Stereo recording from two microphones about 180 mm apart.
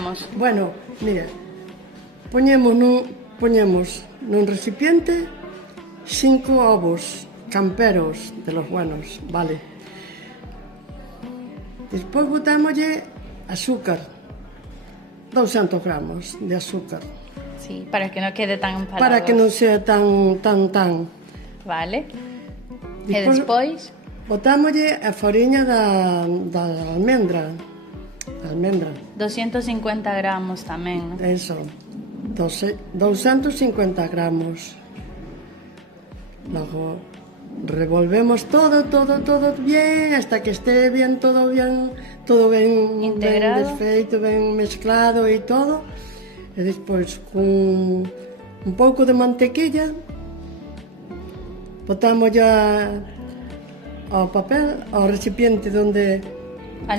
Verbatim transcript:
Bueno, mira, poñemos nun, poñemos nun recipiente cinco ovos camperos de los buenos, vale. Despois botámoslle azúcar, doscientos gramos de azúcar. Sí, para que non quede tan empalagoso. Para que non sea tan, tan, tan. Vale. Despois, e despois? Botámoslle a fariña da, da almendra. Almendra. doscientos cincuenta gramos tamén. Eso. doscientos cincuenta gramos. Logo revolvemos todo, todo, todo bien hasta que esté bien, todo bien, todo ben integrado, ben desfeito, ben mezclado e todo. E despois con un pouco de mantequilla botamos ya ao papel, ao recipiente donde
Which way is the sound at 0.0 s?
10° right (ahead or behind).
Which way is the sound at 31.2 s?
60° right (ahead or behind).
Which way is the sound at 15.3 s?
60° right (ahead or behind).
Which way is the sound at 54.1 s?
55° right (ahead or behind).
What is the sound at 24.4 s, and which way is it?
A woman's voice, 55° right (ahead or behind).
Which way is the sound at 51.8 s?
60° right (ahead or behind).